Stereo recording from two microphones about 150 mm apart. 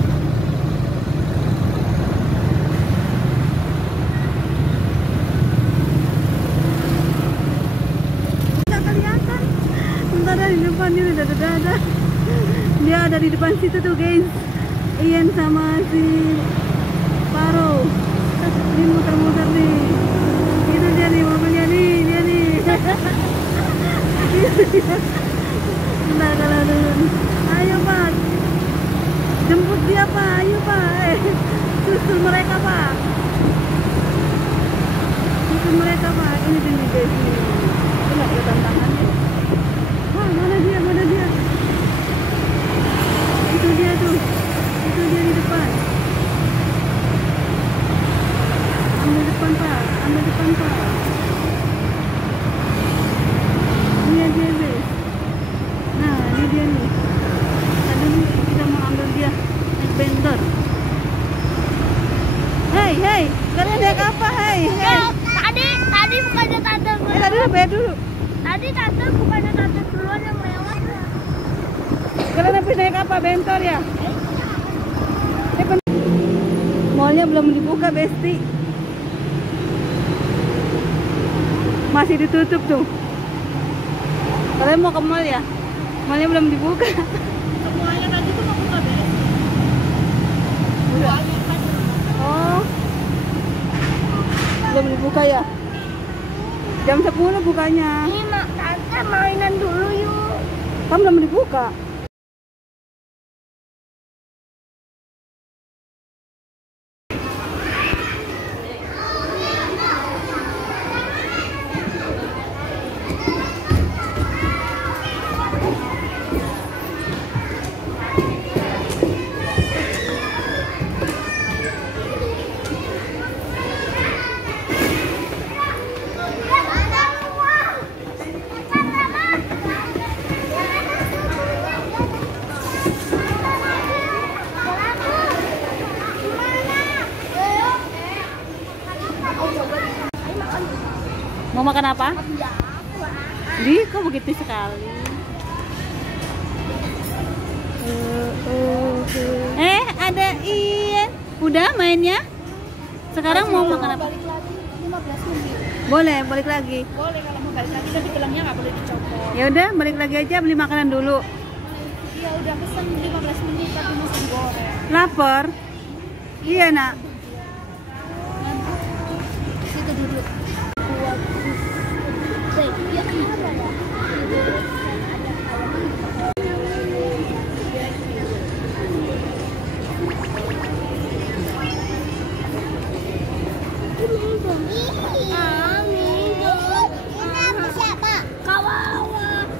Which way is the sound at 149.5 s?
Centre (ahead or behind).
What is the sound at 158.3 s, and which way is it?
Speech, 40° right (ahead or behind).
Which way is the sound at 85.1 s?
Centre (ahead or behind).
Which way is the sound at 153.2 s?
Centre (ahead or behind).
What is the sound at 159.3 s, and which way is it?
Speech, 15° right (ahead or behind).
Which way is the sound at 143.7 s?
Centre (ahead or behind).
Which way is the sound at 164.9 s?
10° right (ahead or behind).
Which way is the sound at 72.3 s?
15° right (ahead or behind).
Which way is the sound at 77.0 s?
30° right (ahead or behind).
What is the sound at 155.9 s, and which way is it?
Speech, centre (ahead or behind).